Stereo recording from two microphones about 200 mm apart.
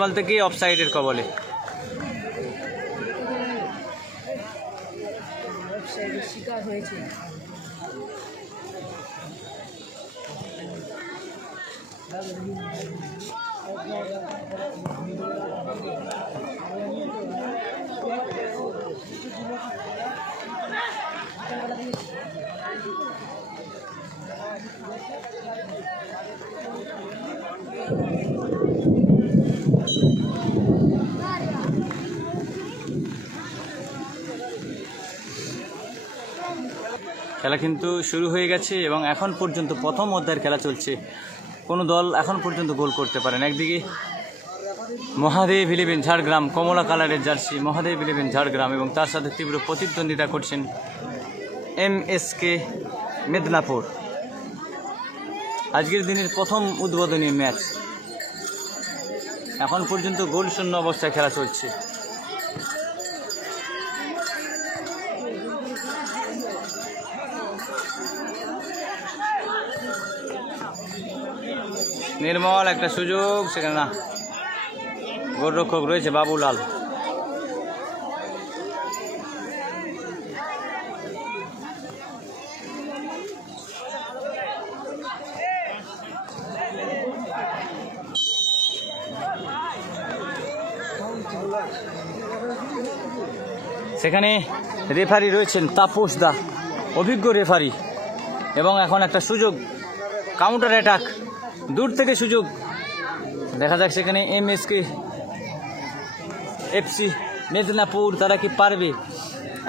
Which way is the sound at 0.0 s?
Centre (ahead or behind).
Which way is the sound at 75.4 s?
5° left (ahead or behind).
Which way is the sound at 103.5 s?
20° left (ahead or behind).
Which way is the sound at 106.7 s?
20° left (ahead or behind).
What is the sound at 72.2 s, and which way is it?
A man's voice, centre (ahead or behind).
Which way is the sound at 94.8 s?
10° left (ahead or behind).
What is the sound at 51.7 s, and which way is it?
A man's voice, 5° right (ahead or behind).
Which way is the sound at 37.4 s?
5° right (ahead or behind).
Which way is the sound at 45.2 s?
5° left (ahead or behind).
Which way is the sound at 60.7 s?
5° right (ahead or behind).